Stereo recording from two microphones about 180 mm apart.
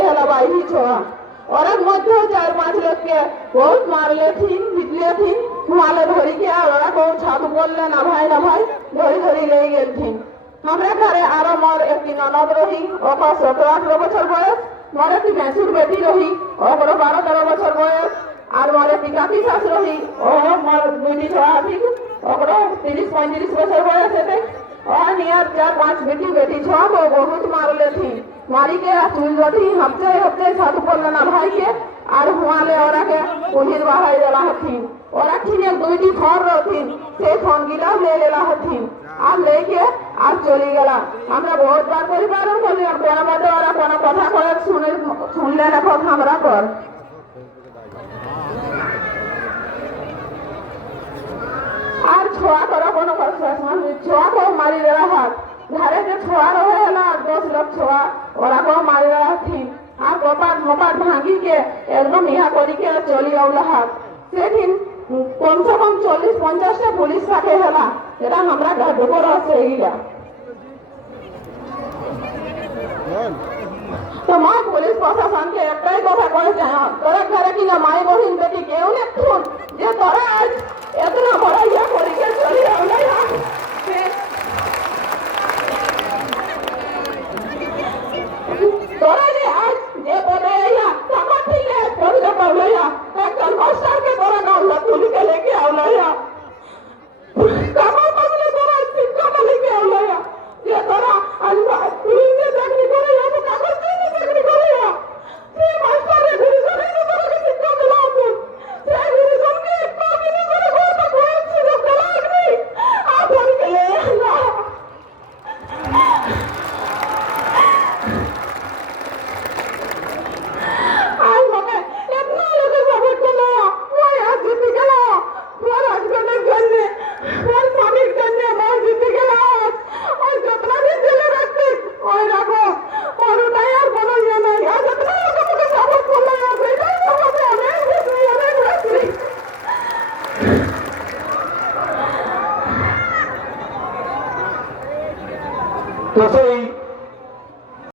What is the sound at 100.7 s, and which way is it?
Dog, 35° right (ahead or behind).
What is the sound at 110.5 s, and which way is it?
Gobble, 35° right (ahead or behind).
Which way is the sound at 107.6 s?
30° right (ahead or behind).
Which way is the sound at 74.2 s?
25° right (ahead or behind).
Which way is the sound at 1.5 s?
20° right (ahead or behind).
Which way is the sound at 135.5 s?
30° right (ahead or behind).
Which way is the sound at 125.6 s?
25° right (ahead or behind).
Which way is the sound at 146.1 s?
35° right (ahead or behind).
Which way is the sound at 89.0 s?
30° right (ahead or behind).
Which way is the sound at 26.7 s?
20° right (ahead or behind).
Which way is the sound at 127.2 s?
40° right (ahead or behind).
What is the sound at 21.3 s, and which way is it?
Speech, 35° right (ahead or behind).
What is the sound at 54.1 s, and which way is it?
A woman's voice, 25° right (ahead or behind).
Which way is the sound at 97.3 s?
35° right (ahead or behind).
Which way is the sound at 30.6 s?
20° right (ahead or behind).